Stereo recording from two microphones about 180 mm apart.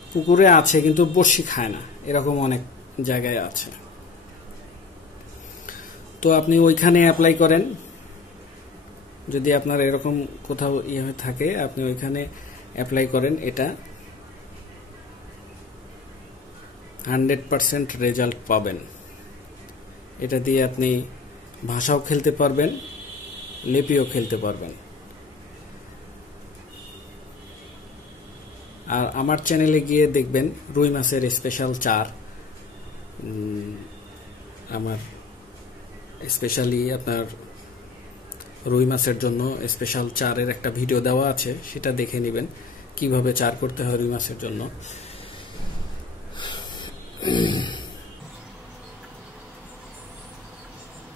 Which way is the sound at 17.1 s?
50° left (ahead or behind).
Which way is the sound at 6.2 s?
45° left (ahead or behind).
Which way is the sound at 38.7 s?
55° left (ahead or behind).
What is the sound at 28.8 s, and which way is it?
Speech, 45° left (ahead or behind).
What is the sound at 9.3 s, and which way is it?
A man's voice, 45° left (ahead or behind).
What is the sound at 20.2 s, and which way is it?
Speech, 50° left (ahead or behind).